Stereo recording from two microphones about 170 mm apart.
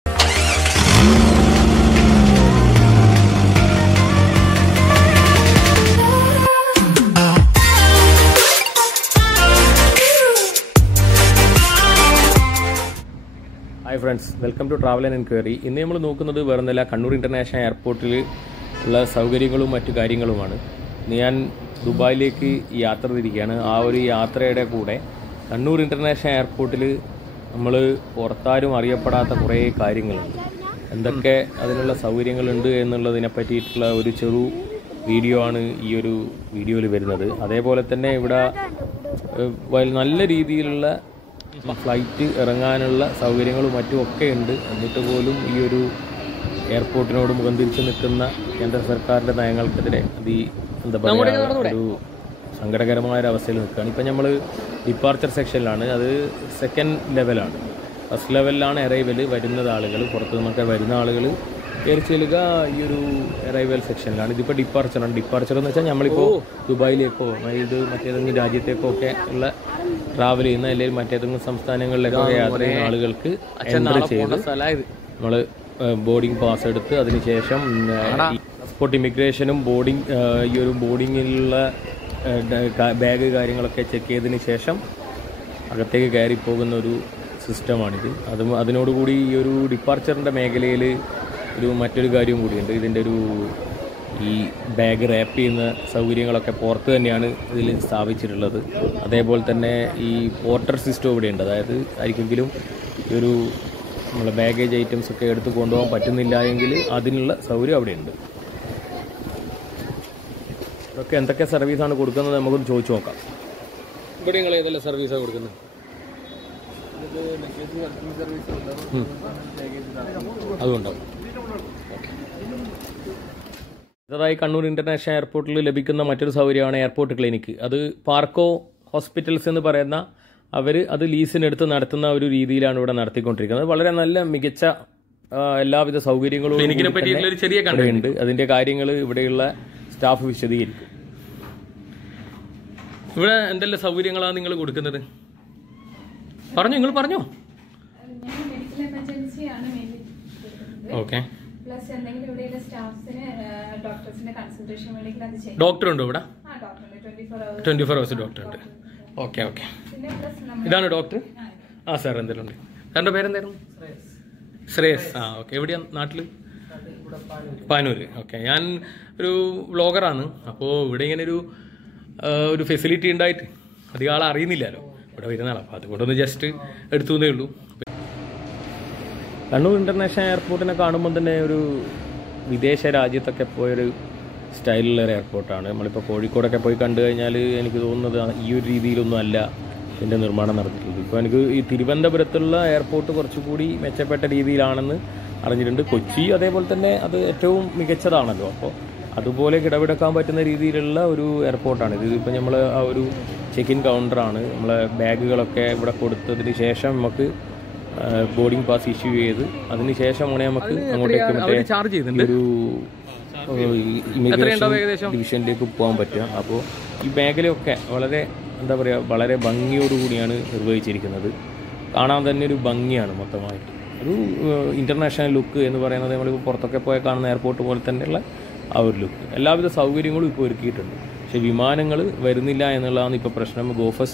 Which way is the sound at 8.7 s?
Centre (ahead or behind).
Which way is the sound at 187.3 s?
5° left (ahead or behind).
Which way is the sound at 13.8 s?
15° left (ahead or behind).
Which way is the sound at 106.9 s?
10° left (ahead or behind).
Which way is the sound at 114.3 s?
45° right (ahead or behind).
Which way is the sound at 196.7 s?
30° left (ahead or behind).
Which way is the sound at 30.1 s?
35° right (ahead or behind).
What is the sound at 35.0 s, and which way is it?
Speech, 5° left (ahead or behind).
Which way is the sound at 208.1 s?
10° left (ahead or behind).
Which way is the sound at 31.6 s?
5° right (ahead or behind).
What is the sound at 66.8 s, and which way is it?
Speech, 20° left (ahead or behind).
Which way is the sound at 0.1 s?
Centre (ahead or behind).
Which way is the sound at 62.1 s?
25° left (ahead or behind).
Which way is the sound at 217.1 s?
5° left (ahead or behind).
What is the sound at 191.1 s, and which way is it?
A man's voice, 10° left (ahead or behind).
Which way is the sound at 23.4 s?
5° left (ahead or behind).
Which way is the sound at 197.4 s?
15° left (ahead or behind).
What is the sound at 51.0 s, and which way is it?
Speech, centre (ahead or behind).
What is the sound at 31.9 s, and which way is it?
Speech, 5° left (ahead or behind).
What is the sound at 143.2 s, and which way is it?
A man's voice, 10° right (ahead or behind).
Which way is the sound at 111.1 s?
20° left (ahead or behind).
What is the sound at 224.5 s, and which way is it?
Speech, 5° left (ahead or behind).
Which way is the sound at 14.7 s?
10° left (ahead or behind).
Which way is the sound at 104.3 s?
10° left (ahead or behind).